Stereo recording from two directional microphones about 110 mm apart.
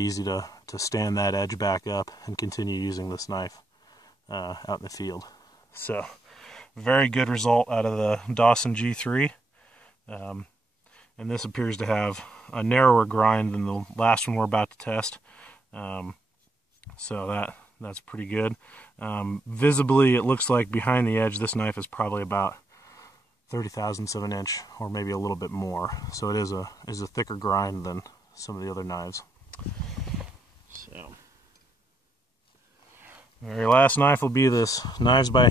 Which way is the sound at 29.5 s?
10° left (ahead or behind).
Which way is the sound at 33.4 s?
10° left (ahead or behind).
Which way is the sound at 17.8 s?
15° left (ahead or behind).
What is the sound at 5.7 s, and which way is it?
Speech, 20° left (ahead or behind).